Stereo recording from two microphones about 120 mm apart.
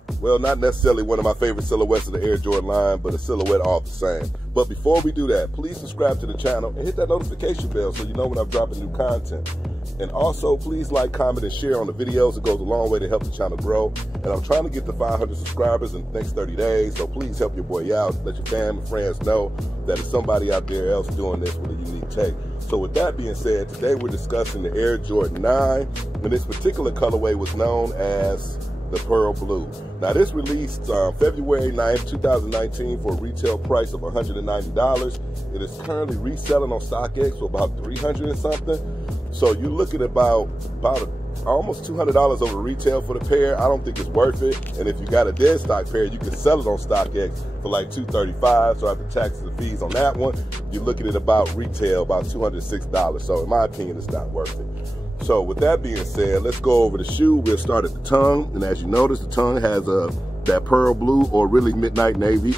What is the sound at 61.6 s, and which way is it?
Speech, 40° left (ahead or behind).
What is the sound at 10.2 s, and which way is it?
Speech, 25° left (ahead or behind).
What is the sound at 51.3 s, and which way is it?
Music, 20° left (ahead or behind).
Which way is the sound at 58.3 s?
35° left (ahead or behind).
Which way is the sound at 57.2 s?
15° left (ahead or behind).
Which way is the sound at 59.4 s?
40° left (ahead or behind).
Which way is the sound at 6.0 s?
15° left (ahead or behind).